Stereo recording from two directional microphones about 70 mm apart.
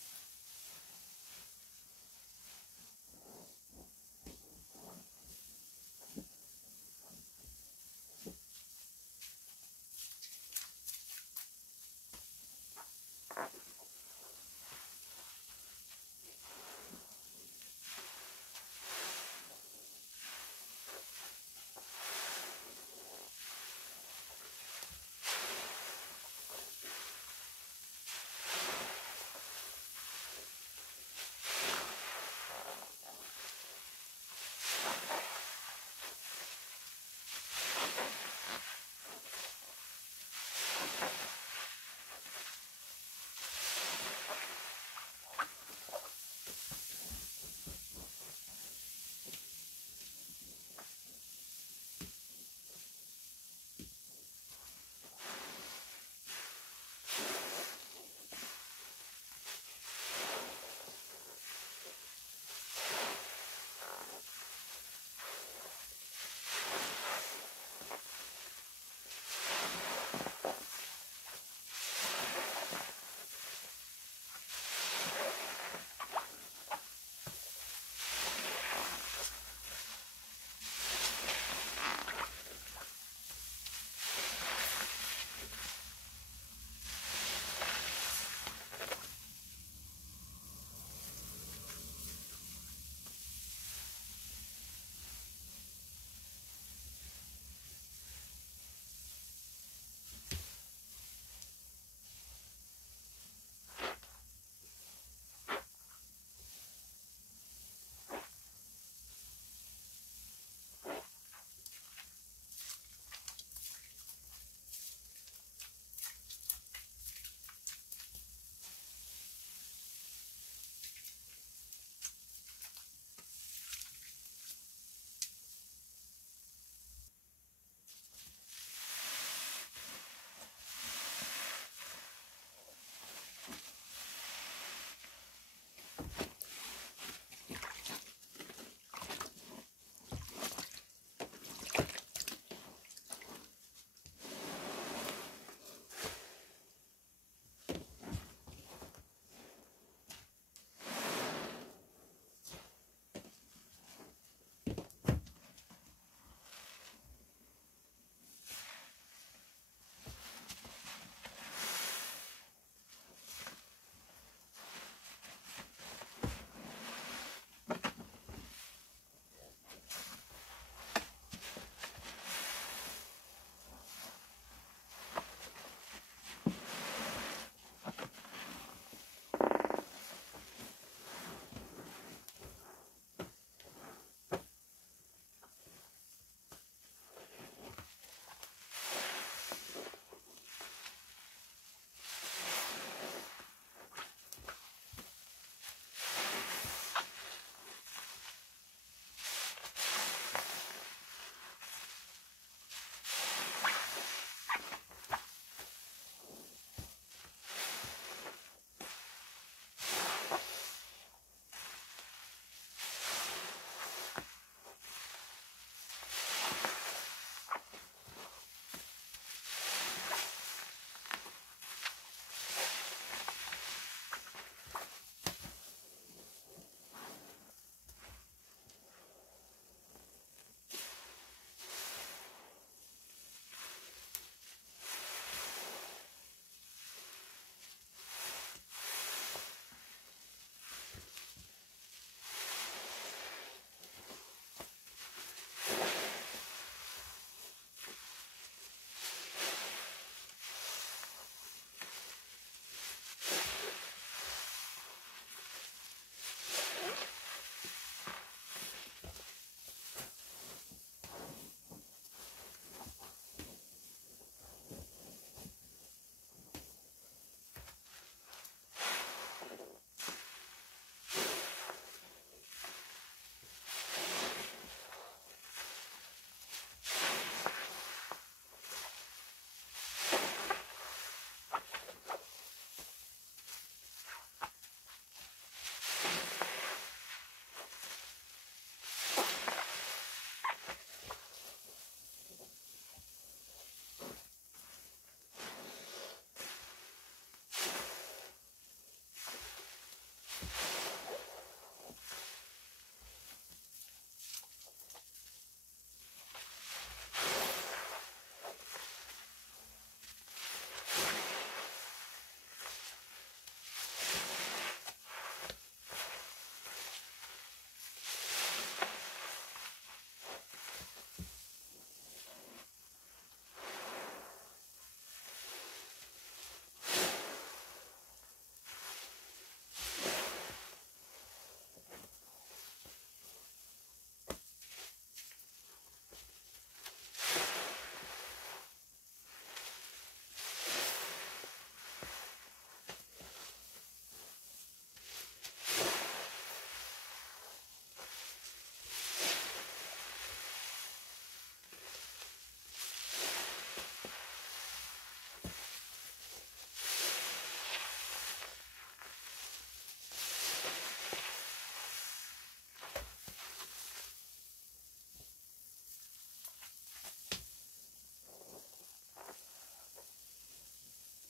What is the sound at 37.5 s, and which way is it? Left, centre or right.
Hiss, centre.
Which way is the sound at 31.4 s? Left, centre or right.
Centre.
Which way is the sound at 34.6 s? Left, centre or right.
Centre.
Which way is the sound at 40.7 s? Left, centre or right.
Centre.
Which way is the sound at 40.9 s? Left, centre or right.
Left.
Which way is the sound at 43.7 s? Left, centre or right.
Centre.